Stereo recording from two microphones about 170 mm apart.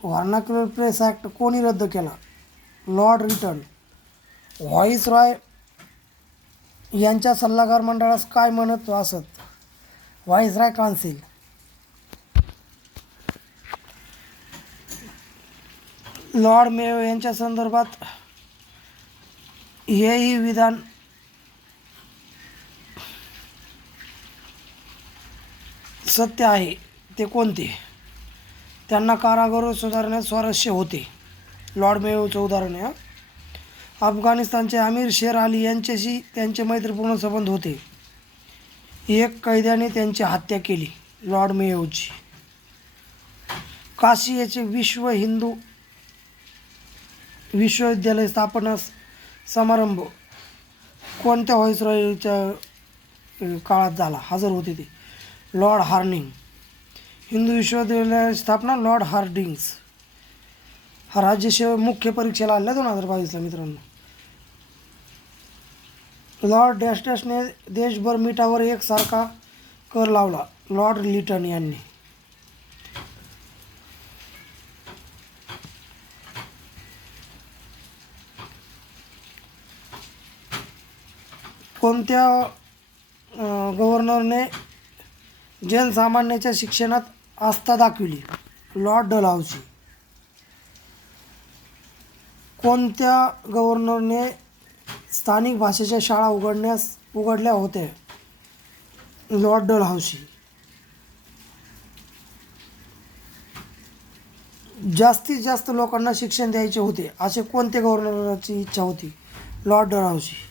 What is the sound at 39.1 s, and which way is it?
Speech, 10° left (ahead or behind).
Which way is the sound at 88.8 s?
20° left (ahead or behind).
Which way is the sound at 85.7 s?
15° left (ahead or behind).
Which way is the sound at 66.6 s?
25° left (ahead or behind).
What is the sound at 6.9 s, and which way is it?
Speech, 30° left (ahead or behind).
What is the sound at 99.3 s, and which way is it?
Speech, 20° left (ahead or behind).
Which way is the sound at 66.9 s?
15° left (ahead or behind).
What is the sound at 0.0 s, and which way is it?
Speech, 25° left (ahead or behind).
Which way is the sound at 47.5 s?
10° left (ahead or behind).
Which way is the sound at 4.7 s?
35° left (ahead or behind).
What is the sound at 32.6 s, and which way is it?
Speech, 20° left (ahead or behind).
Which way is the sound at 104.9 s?
15° left (ahead or behind).